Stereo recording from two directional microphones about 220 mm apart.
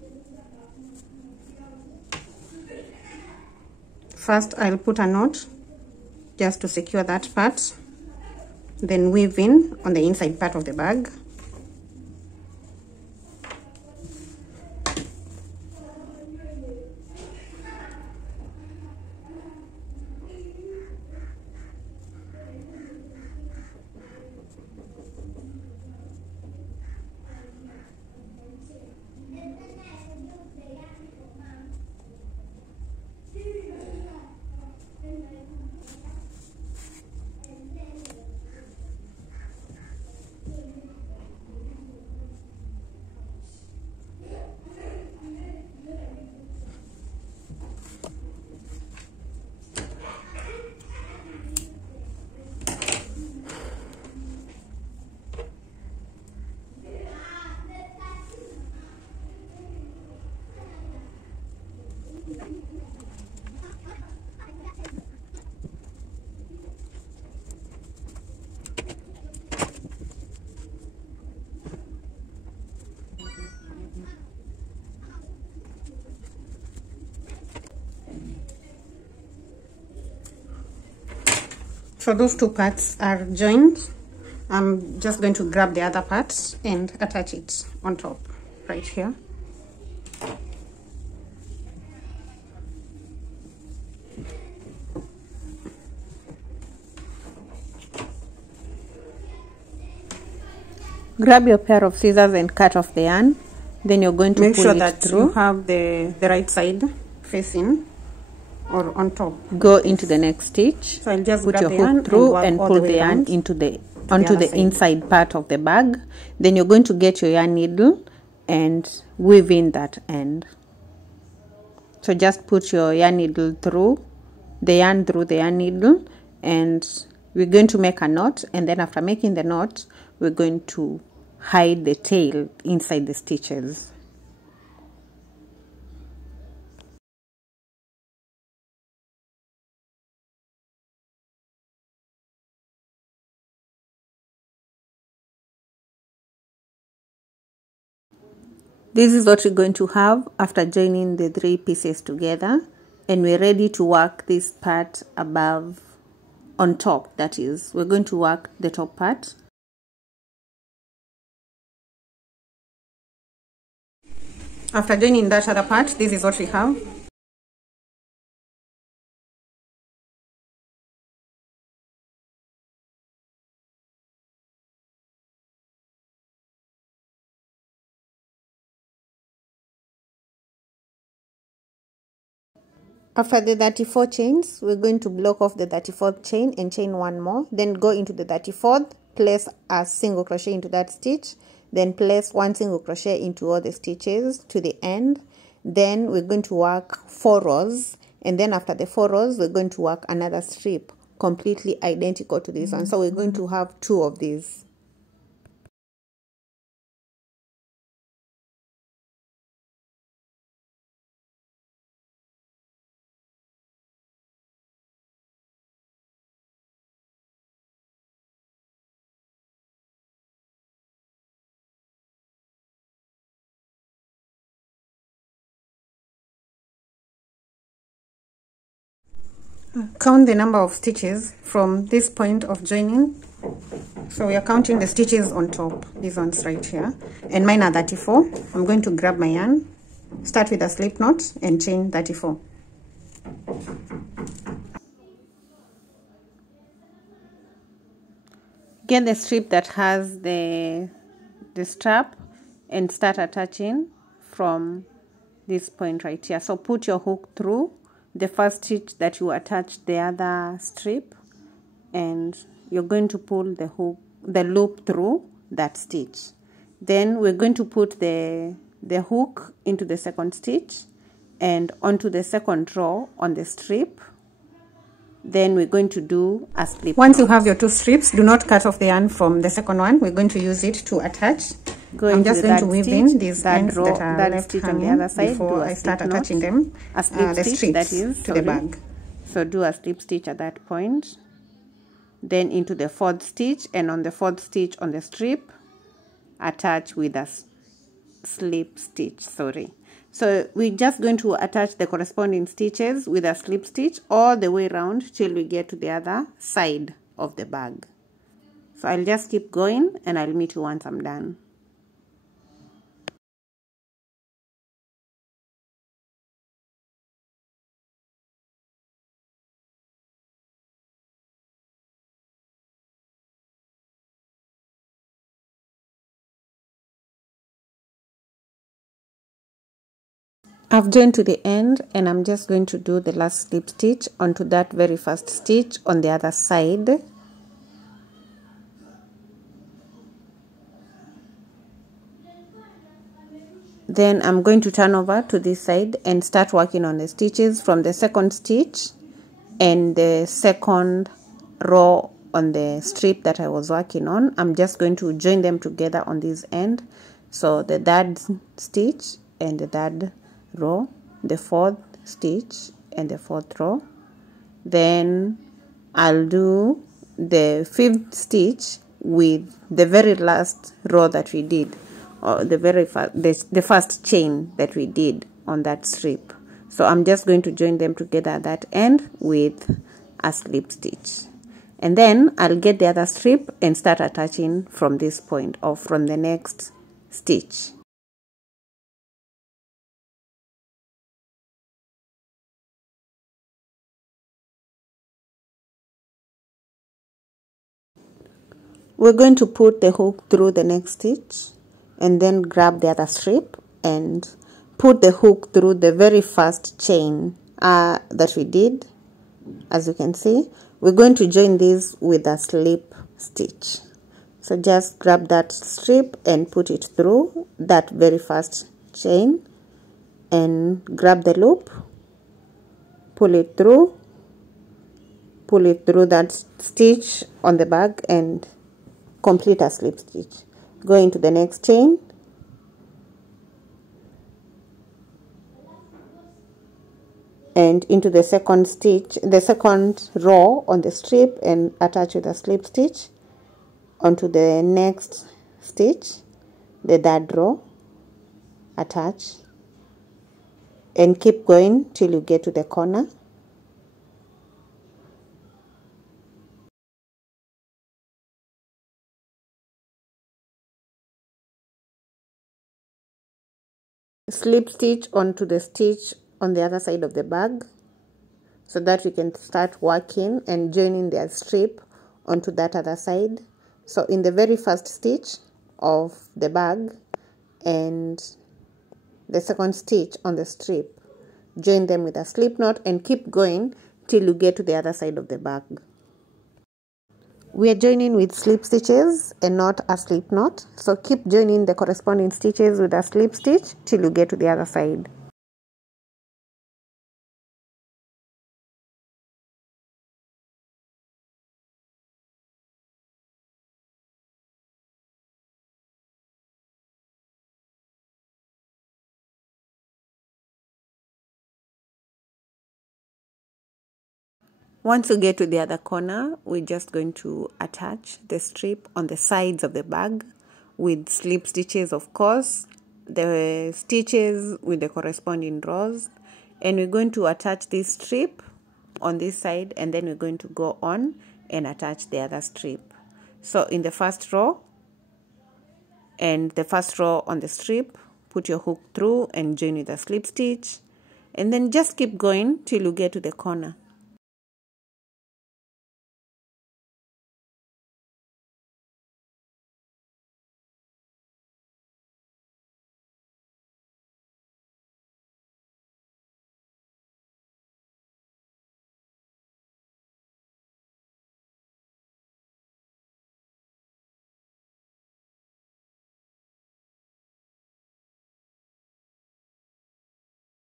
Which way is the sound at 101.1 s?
10° right (ahead or behind).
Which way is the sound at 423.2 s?
10° right (ahead or behind).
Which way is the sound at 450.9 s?
5° right (ahead or behind).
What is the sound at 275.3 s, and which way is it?
A woman's voice, 10° right (ahead or behind).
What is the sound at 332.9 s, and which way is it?
Speech, 20° right (ahead or behind).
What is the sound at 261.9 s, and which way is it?
A woman's voice, 10° right (ahead or behind).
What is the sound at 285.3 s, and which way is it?
A woman's voice, 5° right (ahead or behind).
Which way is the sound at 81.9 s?
Centre (ahead or behind).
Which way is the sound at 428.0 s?
10° right (ahead or behind).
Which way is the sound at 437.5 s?
10° right (ahead or behind).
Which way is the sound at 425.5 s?
10° right (ahead or behind).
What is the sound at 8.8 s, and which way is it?
A woman's voice, 5° right (ahead or behind).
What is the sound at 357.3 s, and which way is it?
A woman's voice, 15° right (ahead or behind).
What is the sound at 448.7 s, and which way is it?
A woman's voice, 5° right (ahead or behind).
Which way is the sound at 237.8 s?
10° left (ahead or behind).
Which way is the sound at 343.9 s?
15° right (ahead or behind).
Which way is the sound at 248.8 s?
5° right (ahead or behind).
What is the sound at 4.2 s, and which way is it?
A woman's voice, 5° right (ahead or behind).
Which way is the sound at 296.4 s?
5° right (ahead or behind).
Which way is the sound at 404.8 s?
10° right (ahead or behind).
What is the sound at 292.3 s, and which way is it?
A woman's voice, 5° right (ahead or behind).